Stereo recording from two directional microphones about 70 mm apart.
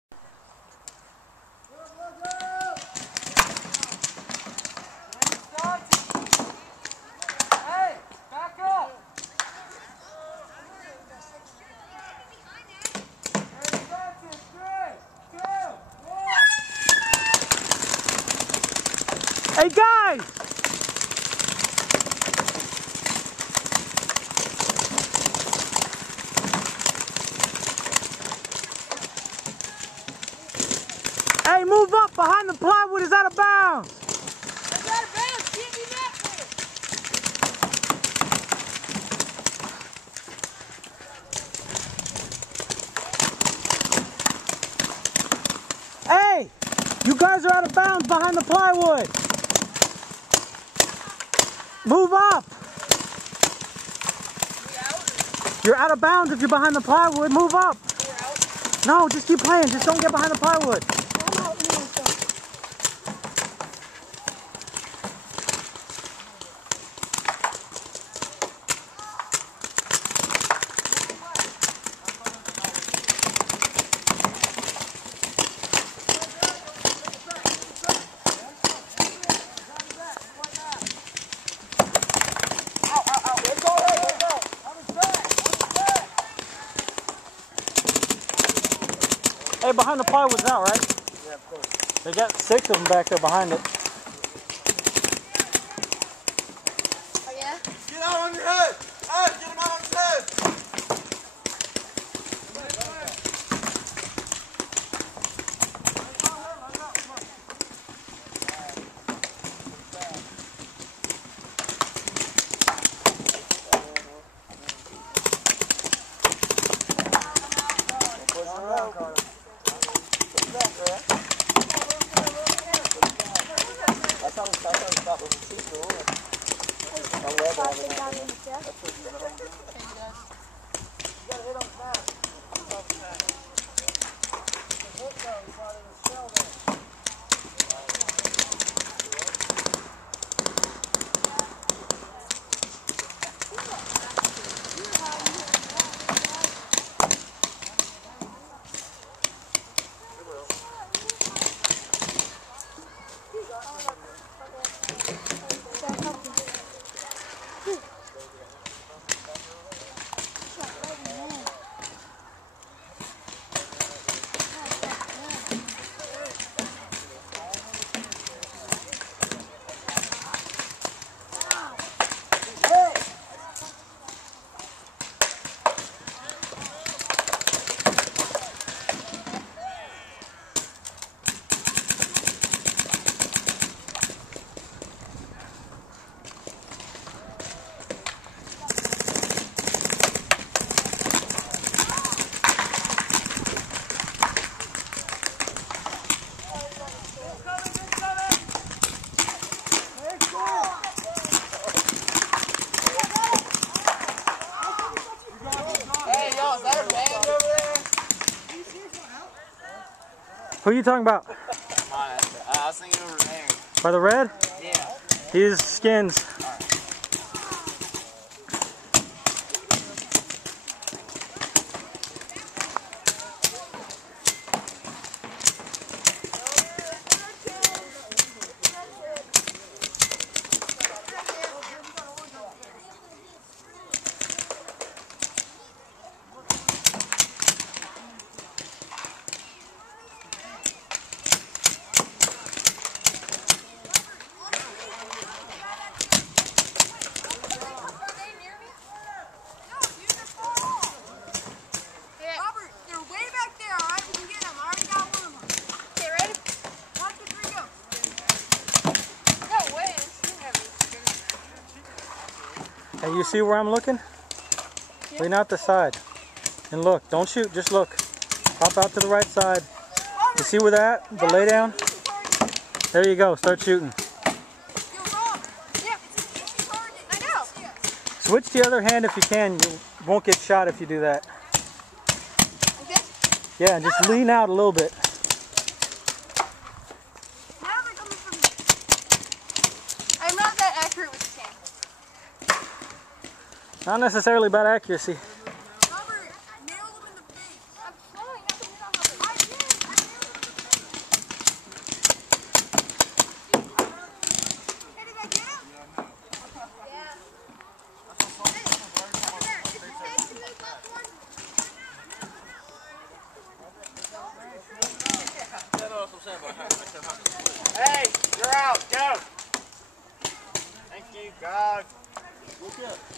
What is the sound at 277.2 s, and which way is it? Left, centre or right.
Whip, centre.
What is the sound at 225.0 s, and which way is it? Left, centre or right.
Clip-clop, centre.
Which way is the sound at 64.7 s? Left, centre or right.
Centre.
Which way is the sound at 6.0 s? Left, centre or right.
Left.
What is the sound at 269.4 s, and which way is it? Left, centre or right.
Typewriter, centre.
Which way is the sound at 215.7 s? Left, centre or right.
Right.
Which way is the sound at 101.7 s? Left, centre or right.
Centre.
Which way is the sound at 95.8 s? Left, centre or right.
Left.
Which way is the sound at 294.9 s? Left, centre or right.
Centre.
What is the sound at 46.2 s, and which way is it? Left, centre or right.
Machine gun, right.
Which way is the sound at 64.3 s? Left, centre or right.
Right.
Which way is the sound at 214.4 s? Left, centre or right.
Centre.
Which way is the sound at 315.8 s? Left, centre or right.
Centre.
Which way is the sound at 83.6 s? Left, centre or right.
Centre.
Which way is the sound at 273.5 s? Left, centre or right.
Centre.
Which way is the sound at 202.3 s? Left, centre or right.
Right.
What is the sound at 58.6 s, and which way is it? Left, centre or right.
Horse, centre.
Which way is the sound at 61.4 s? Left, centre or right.
Centre.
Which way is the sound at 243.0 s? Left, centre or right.
Centre.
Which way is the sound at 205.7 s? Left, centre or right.
Left.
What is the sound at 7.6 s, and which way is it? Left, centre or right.
Chop, left.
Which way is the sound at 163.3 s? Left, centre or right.
Centre.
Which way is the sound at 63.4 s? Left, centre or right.
Centre.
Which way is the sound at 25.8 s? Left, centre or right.
Centre.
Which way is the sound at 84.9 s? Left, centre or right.
Centre.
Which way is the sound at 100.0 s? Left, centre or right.
Right.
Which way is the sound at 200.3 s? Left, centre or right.
Right.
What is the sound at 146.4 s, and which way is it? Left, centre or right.
Firecracker, centre.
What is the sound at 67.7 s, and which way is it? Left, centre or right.
Clip-clop, centre.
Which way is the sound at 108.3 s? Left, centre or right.
Left.